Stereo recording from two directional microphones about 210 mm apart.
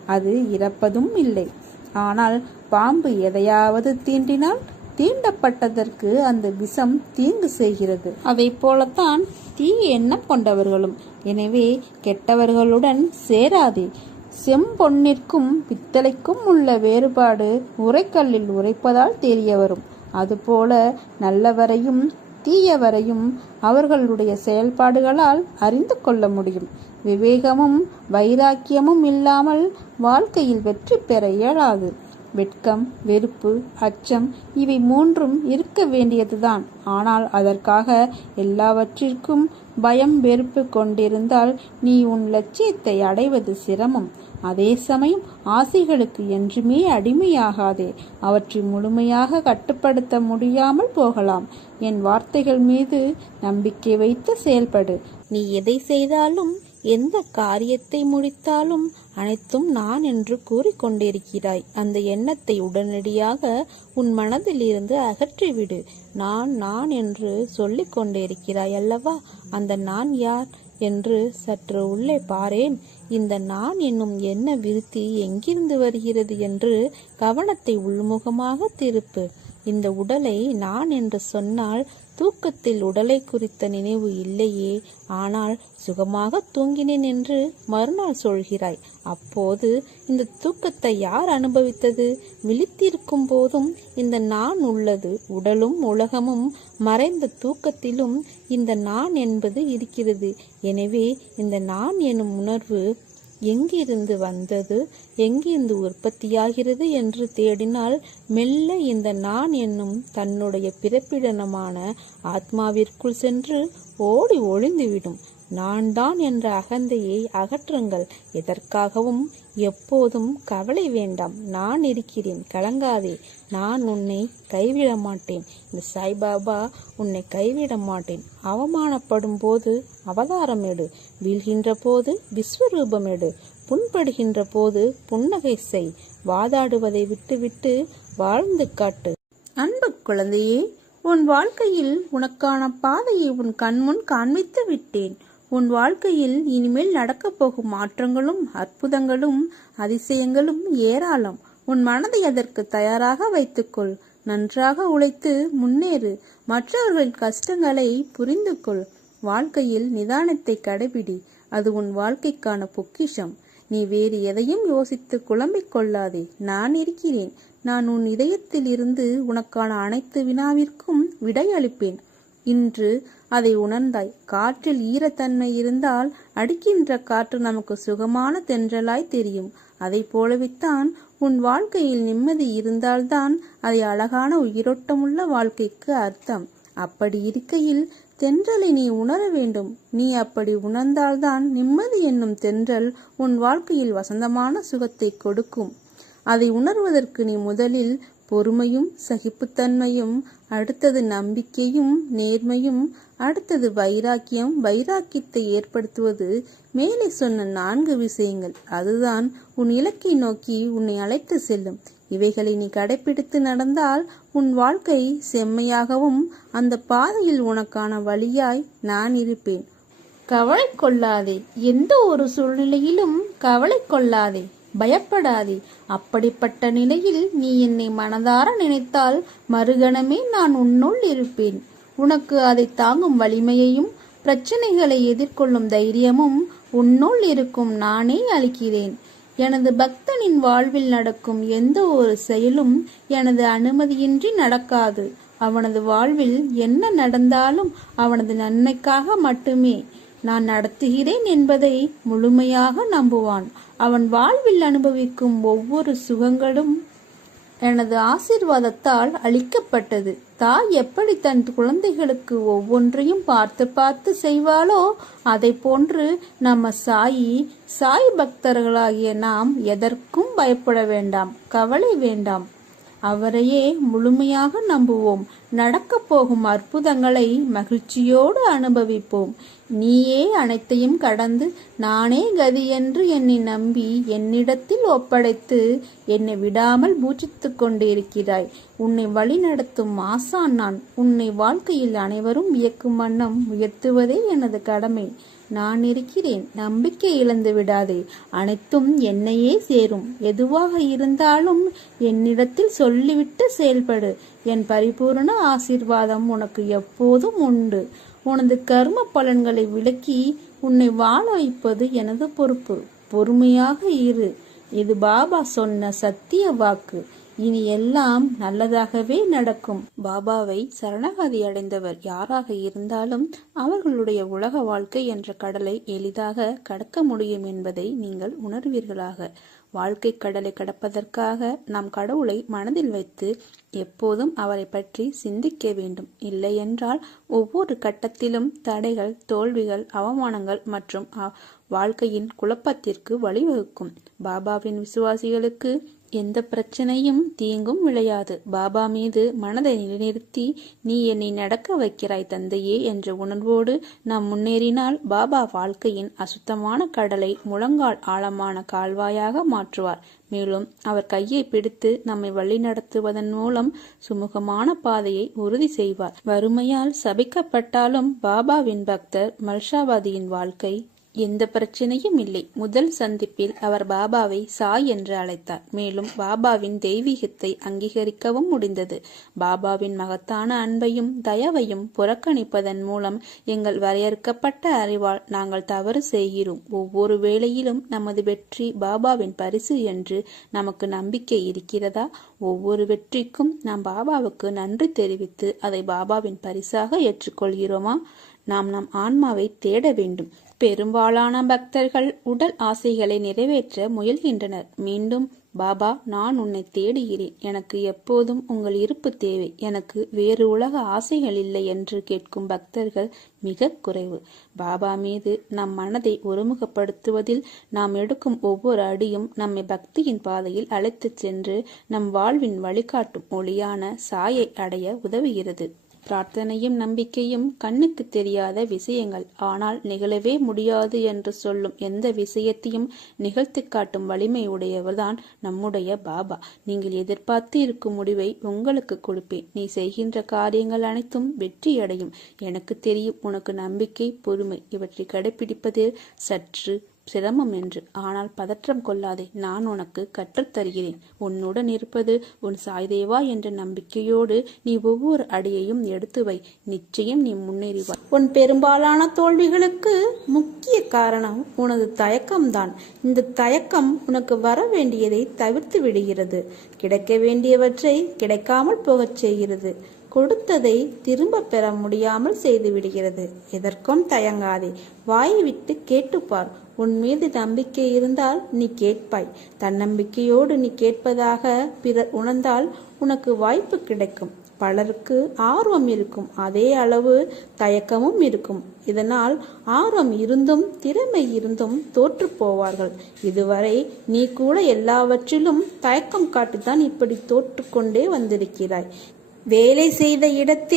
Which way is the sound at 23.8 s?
20° right (ahead or behind).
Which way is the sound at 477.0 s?
30° right (ahead or behind).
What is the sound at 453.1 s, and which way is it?
A woman's voice, 20° right (ahead or behind).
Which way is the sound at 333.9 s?
15° right (ahead or behind).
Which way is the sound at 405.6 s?
20° right (ahead or behind).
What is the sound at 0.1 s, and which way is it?
A woman's voice, 20° right (ahead or behind).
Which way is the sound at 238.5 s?
20° right (ahead or behind).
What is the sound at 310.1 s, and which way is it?
A woman's voice, 30° right (ahead or behind).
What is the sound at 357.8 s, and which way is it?
A woman's voice, 20° right (ahead or behind).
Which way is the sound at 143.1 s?
15° right (ahead or behind).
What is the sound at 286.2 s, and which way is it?
A woman's voice, 20° right (ahead or behind).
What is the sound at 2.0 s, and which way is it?
A woman's voice, 20° right (ahead or behind).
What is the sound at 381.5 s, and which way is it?
A woman's voice, 15° right (ahead or behind).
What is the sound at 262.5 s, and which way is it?
Speech, 20° right (ahead or behind).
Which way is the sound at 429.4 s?
20° right (ahead or behind).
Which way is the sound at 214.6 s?
15° right (ahead or behind).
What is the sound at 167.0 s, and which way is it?
A woman's voice, 15° right (ahead or behind).